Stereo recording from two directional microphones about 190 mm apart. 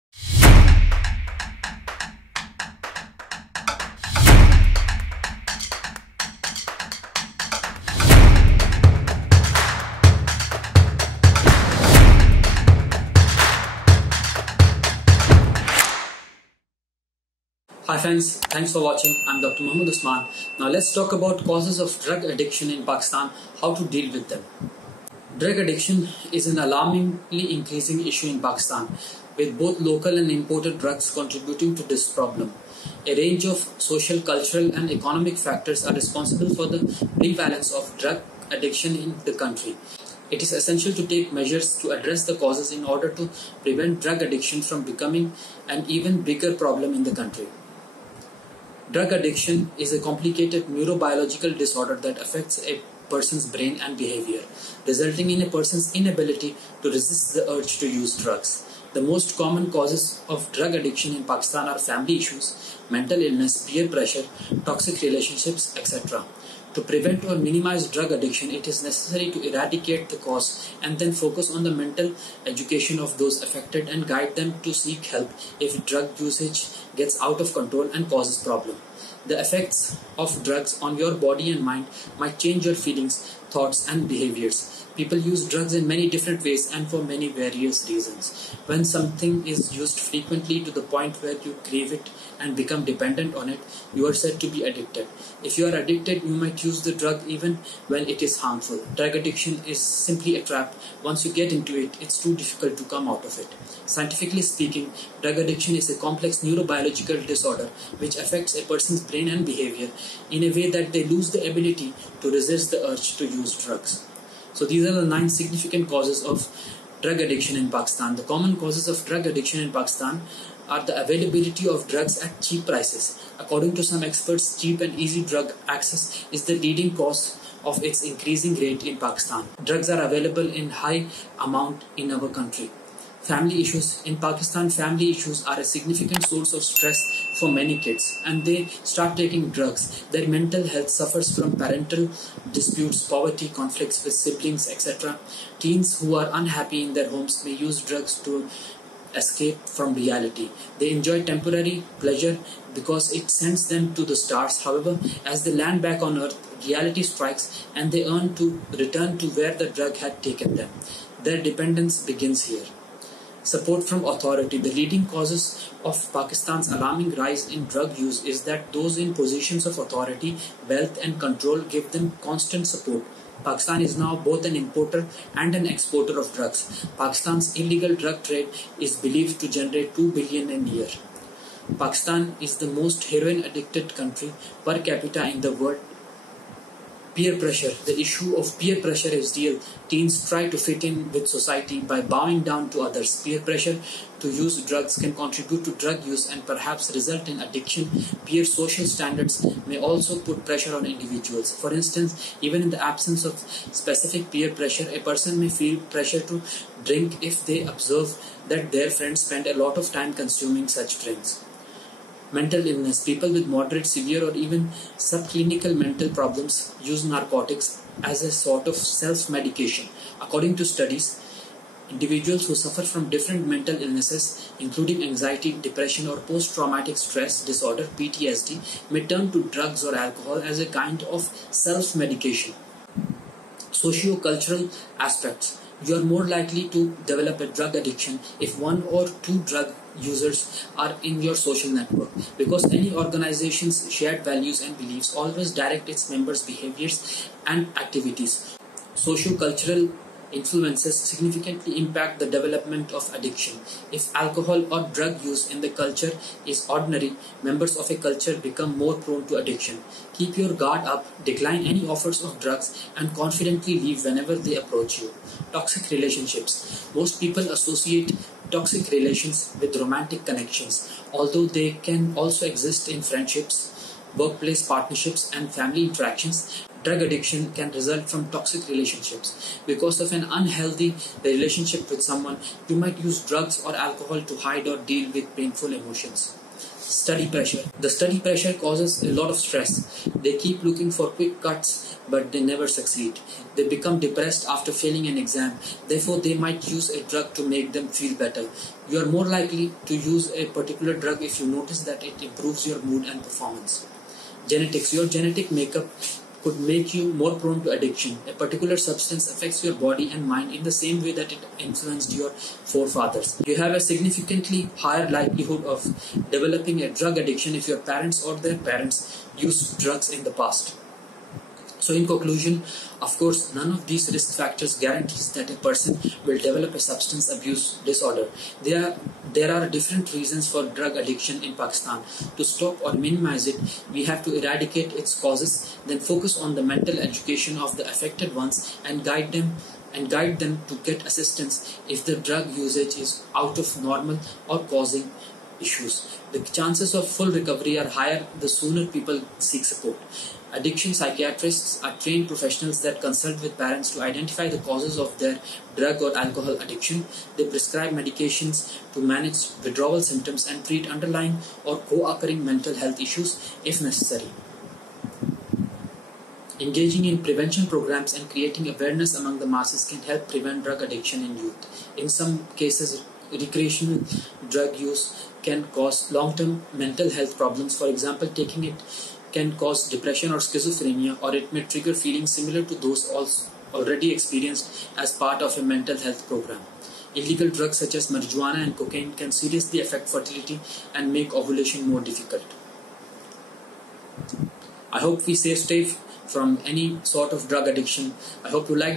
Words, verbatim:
Hi friends, thanks for watching. I'm Doctor Mohammed Usman. Now let's talk about causes of drug addiction in Pakistan, how to deal with them. Drug addiction is an alarmingly increasing issue in Pakistan, with both local and imported drugs contributing to this problem. A range of social, cultural and economic factors are responsible for the prevalence of drug addiction in the country. It is essential to take measures to address the causes in order to prevent drug addiction from becoming an even bigger problem in the country. Drug addiction is a complicated neurobiological disorder that affects a person's brain and behavior, resulting in a person's inability to resist the urge to use drugs. The most common causes of drug addiction in Pakistan are family issues, mental illness, peer pressure, toxic relationships, et cetera. To prevent or minimize drug addiction, it is necessary to eradicate the cause and then focus on the mental education of those affected and guide them to seek help if drug usage gets out of control and causes problem. The effects of drugs on your body and mind might change your feelings, thoughts and behaviors. People use drugs in many different ways and for many various reasons. When something is used frequently to the point where you crave it and become dependent on it, you are said to be addicted. If you are addicted, you might use the drug even when it is harmful. Drug addiction is simply a trap. Once you get into it, it's too difficult to come out of it. Scientifically speaking, drug addiction is a complex neurobiological disorder which affects a person's brain and behavior in a way that they lose the ability to resist the urge to use drugs. So these are the nine significant causes of drug addiction in Pakistan. The common causes of drug addiction in Pakistan are the availability of drugs at cheap prices. According to some experts, cheap and easy drug access is the leading cause of its increasing rate in Pakistan. Drugs are available in high amount in our country. Family issues. In Pakistan, family issues are a significant source of stress for many kids, and they start taking drugs. Their mental health suffers from parental disputes, poverty, conflicts with siblings, et cetera. Teens who are unhappy in their homes may use drugs to escape from reality. They enjoy temporary pleasure because it sends them to the stars. However, as they land back on earth, reality strikes and they earn to return to where the drug had taken them. Their dependence begins here. Support from authority. The leading causes of Pakistan's alarming rise in drug use is that those in positions of authority, wealth and control give them constant support. Pakistan is now both an importer and an exporter of drugs. Pakistan's illegal drug trade is believed to generate two billion dollars a year. Pakistan is the most heroin addicted country per capita in the world. Peer pressure. The issue of peer pressure is real. Teens try to fit in with society by bowing down to others. Peer pressure to use drugs can contribute to drug use and perhaps result in addiction. Peer social standards may also put pressure on individuals. For instance, even in the absence of specific peer pressure, a person may feel pressure to drink if they observe that their friends spend a lot of time consuming such drinks. Mental illness. People with moderate, severe or even subclinical mental problems use narcotics as a sort of self-medication. According to studies, individuals who suffer from different mental illnesses, including anxiety, depression or post-traumatic stress disorder (P T S D), may turn to drugs or alcohol as a kind of self-medication. Socio-cultural aspects. You are more likely to develop a drug addiction if one or two drug users are in your social network, because any organization's shared values and beliefs always direct its members' behaviors and activities. Socio-cultural influences significantly impact the development of addiction. If alcohol or drug use in the culture is ordinary, members of a culture become more prone to addiction. Keep your guard up, decline any offers of drugs, and confidently leave whenever they approach you. Toxic relationships. Most people associate toxic relations with romantic connections, although they can also exist in friendships, workplace partnerships, and family interactions. Drug addiction can result from toxic relationships. Because of an unhealthy relationship with someone, you might use drugs or alcohol to hide or deal with painful emotions. Study pressure. The study pressure causes a lot of stress. They keep looking for quick cuts, but they never succeed. They become depressed after failing an exam. Therefore, they might use a drug to make them feel better. You are more likely to use a particular drug if you notice that it improves your mood and performance. Genetics. Your genetic makeup could make you more prone to addiction. A particular substance affects your body and mind in the same way that it influenced your forefathers. You have a significantly higher likelihood of developing a drug addiction if your parents or their parents used drugs in the past. So in conclusion, of course, none of these risk factors guarantees that a person will develop a substance abuse disorder. There are, there are different reasons for drug addiction in Pakistan. To stop or minimize it, we have to eradicate its causes, then focus on the mental education of the affected ones and guide them and guide them to get assistance if the drug usage is out of normal or causing issues. The chances of full recovery are higher the sooner people seek support. Addiction psychiatrists are trained professionals that consult with parents to identify the causes of their drug or alcohol addiction. They prescribe medications to manage withdrawal symptoms and treat underlying or co-occurring mental health issues if necessary. Engaging in prevention programs and creating awareness among the masses can help prevent drug addiction in youth. In some cases, recreational drug use can cause long-term mental health problems. For example, taking it can cause depression or schizophrenia, or it may trigger feelings similar to those also already experienced as part of a mental health program. Illegal drugs such as marijuana and cocaine can seriously affect fertility and make ovulation more difficult. I hope we stay safe from any sort of drug addiction. I hope you like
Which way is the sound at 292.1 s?
Centre (ahead or behind).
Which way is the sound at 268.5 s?
5° right (ahead or behind).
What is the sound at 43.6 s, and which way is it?
Speech, centre (ahead or behind).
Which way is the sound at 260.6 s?
Centre (ahead or behind).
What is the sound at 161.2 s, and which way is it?
Speech, 5° right (ahead or behind).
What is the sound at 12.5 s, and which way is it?
Music, centre (ahead or behind).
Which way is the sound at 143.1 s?
5° right (ahead or behind).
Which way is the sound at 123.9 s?
Centre (ahead or behind).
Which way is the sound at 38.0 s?
5° right (ahead or behind).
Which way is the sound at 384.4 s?
Centre (ahead or behind).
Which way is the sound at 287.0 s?
Centre (ahead or behind).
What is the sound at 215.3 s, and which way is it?
Speech, centre (ahead or behind).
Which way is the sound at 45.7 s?
Centre (ahead or behind).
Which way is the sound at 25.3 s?
5° right (ahead or behind).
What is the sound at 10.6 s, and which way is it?
Music, centre (ahead or behind).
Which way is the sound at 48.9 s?
5° right (ahead or behind).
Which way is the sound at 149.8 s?
Centre (ahead or behind).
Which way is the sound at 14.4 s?
Centre (ahead or behind).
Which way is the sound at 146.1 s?
Centre (ahead or behind).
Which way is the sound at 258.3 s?
5° right (ahead or behind).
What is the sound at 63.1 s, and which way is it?
Speech, centre (ahead or behind).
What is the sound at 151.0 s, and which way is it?
Speech, centre (ahead or behind).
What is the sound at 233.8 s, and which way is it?
Speech, centre (ahead or behind).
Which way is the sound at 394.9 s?
5° right (ahead or behind).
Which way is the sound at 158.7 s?
5° right (ahead or behind).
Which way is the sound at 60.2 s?
5° right (ahead or behind).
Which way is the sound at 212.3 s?
Centre (ahead or behind).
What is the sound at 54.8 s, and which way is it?
Speech, centre (ahead or behind).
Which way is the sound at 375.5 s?
5° right (ahead or behind).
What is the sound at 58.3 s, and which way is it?
Speech, centre (ahead or behind).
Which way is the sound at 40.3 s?
Centre (ahead or behind).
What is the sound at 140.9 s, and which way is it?
Speech, 5° right (ahead or behind).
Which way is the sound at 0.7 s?
Centre (ahead or behind).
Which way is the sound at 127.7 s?
5° right (ahead or behind).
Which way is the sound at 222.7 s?
Centre (ahead or behind).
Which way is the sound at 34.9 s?
Centre (ahead or behind).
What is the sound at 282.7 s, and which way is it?
Speech, centre (ahead or behind).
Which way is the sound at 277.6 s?
Centre (ahead or behind).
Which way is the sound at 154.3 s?
5° right (ahead or behind).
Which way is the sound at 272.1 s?
Centre (ahead or behind).